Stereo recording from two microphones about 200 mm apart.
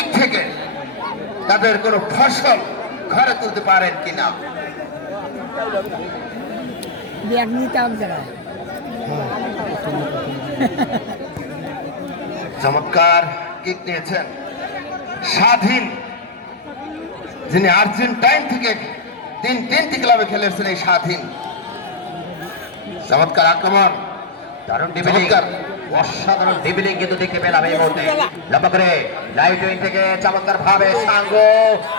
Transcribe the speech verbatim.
থেকে তাদের কোনো ফসল ঘরে তুলতে পারেন কিনা। চমৎকার কিক নিয়েছেন স্বাধীন, যিনি আর্জেন্টাইন থেকে তিন তিনটি ক্লাবে খেলেছেন। এই স্বাধীন চমৎকার আক্রমণ, দারুণ ডিবিলিং, অসাধারণ ডিবিলিং কিন্তু দেখতে পেলাম এই মুহূর্তে। লম্বা করে লাইট উইং থেকে চমৎকার ভাবে সাঙ্গো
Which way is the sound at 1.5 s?
55° left (ahead or behind).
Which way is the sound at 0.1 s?
55° left (ahead or behind).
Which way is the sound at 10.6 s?
55° right (ahead or behind).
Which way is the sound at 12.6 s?
55° left (ahead or behind).